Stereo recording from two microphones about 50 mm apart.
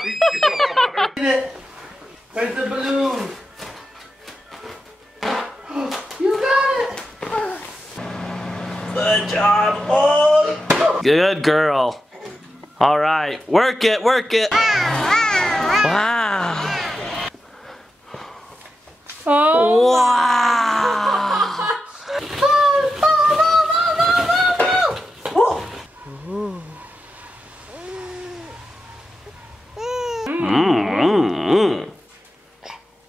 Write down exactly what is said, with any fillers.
Where's the balloon? You got it! Good job, oh! Good girl. All right, work it, work it. Wow. Oh. Wow. Mm, mm, mm.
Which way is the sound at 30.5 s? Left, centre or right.
Centre.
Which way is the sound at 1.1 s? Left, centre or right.
Centre.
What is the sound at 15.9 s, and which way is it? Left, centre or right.
Cat, centre.